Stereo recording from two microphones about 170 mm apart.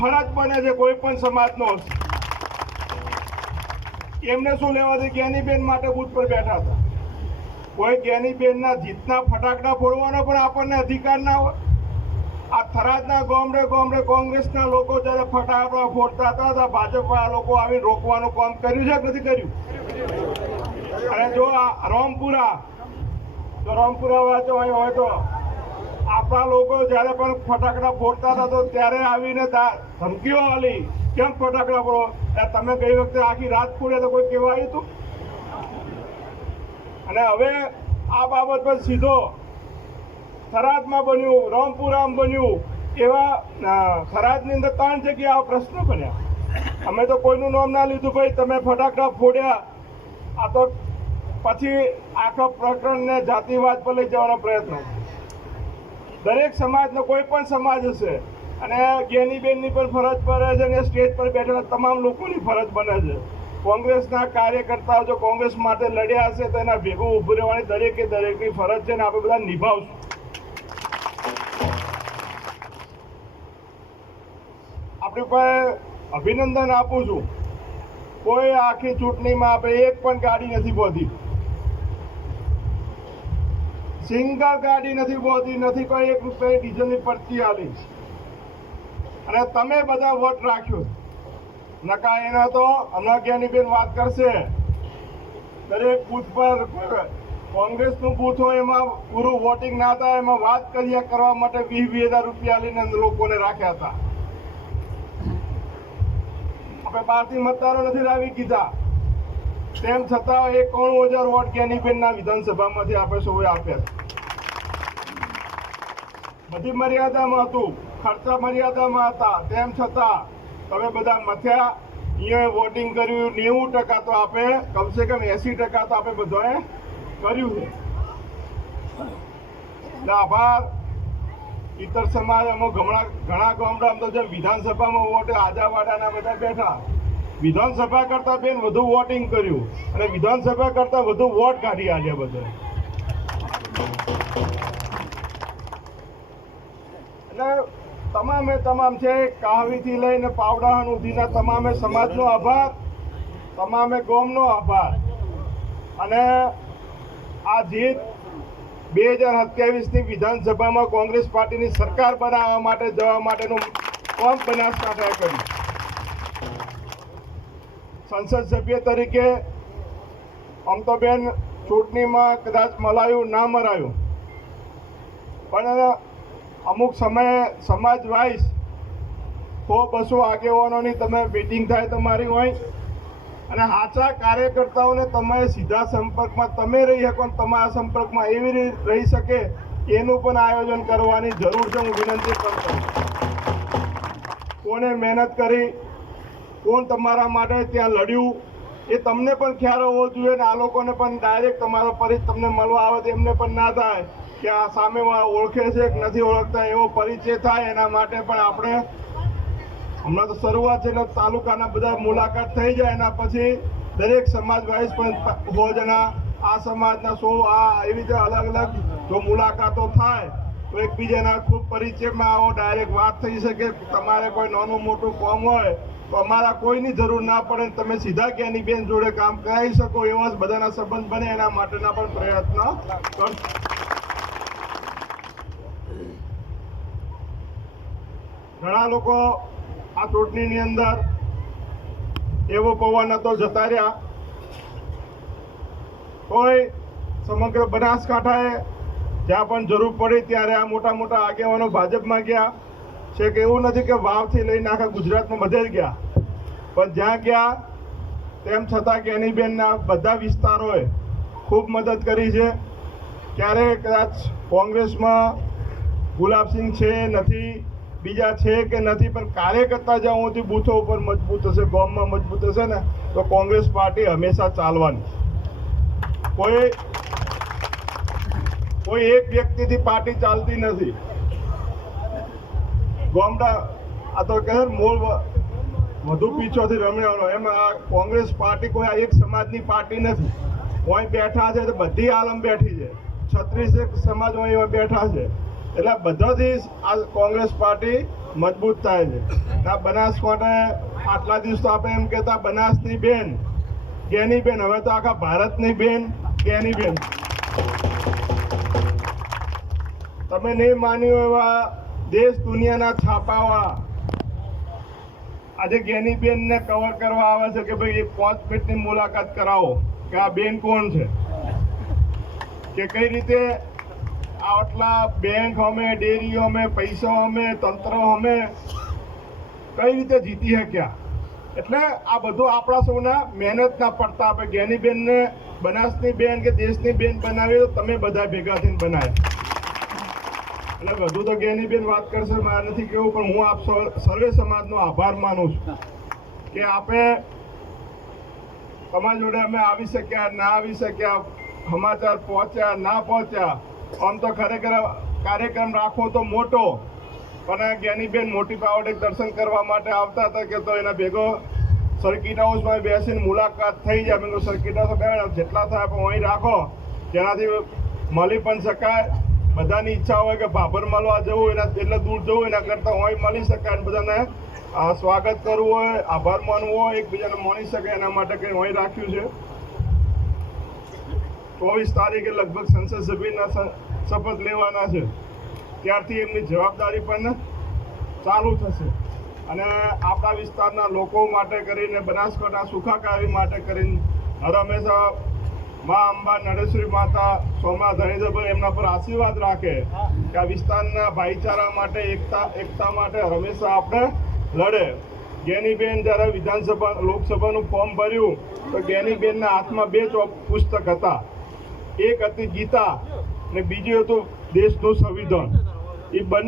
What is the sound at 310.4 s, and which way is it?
Music, 50° right (ahead or behind).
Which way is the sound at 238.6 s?
50° right (ahead or behind).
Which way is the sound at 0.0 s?
60° right (ahead or behind).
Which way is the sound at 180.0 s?
60° right (ahead or behind).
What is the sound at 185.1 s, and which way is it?
A man's voice, 45° right (ahead or behind).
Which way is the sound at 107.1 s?
55° right (ahead or behind).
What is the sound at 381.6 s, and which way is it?
A man's voice, 60° right (ahead or behind).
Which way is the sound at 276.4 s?
45° right (ahead or behind).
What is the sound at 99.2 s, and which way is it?
A man's voice, 60° right (ahead or behind).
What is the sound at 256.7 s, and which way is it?
A man's voice, 50° right (ahead or behind).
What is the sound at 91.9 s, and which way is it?
Speech, 60° right (ahead or behind).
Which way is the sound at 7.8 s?
60° right (ahead or behind).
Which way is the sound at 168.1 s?
55° right (ahead or behind).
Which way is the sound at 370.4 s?
60° right (ahead or behind).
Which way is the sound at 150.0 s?
55° right (ahead or behind).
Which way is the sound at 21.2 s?
60° right (ahead or behind).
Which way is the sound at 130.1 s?
60° right (ahead or behind).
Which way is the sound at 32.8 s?
60° right (ahead or behind).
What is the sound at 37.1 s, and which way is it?
A man's voice, 60° right (ahead or behind).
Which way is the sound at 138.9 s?
55° right (ahead or behind).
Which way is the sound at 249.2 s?
50° right (ahead or behind).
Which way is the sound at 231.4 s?
50° right (ahead or behind).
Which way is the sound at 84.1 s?
60° right (ahead or behind).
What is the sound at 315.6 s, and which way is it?
Speech, 60° right (ahead or behind).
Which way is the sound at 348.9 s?
60° right (ahead or behind).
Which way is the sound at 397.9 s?
60° right (ahead or behind).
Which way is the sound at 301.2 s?
50° right (ahead or behind).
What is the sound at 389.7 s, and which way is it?
A man's voice, 60° right (ahead or behind).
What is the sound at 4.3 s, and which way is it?
Speech, 60° right (ahead or behind).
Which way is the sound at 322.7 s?
60° right (ahead or behind).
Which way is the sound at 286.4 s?
45° right (ahead or behind).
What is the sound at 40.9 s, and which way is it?
A man's voice, 15° right (ahead or behind).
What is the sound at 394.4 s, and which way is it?
A man's voice, 60° right (ahead or behind).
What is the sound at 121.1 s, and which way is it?
A man's voice, 60° right (ahead or behind).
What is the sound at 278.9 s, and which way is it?
A man's voice, 50° right (ahead or behind).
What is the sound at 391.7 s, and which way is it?
A man's voice, 60° right (ahead or behind).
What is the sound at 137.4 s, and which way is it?
A man's voice, 60° right (ahead or behind).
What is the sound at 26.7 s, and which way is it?
A man's voice, 60° right (ahead or behind).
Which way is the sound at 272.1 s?
50° right (ahead or behind).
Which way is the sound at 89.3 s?
60° right (ahead or behind).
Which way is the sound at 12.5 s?
60° right (ahead or behind).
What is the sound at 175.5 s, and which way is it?
Speech, 55° right (ahead or behind).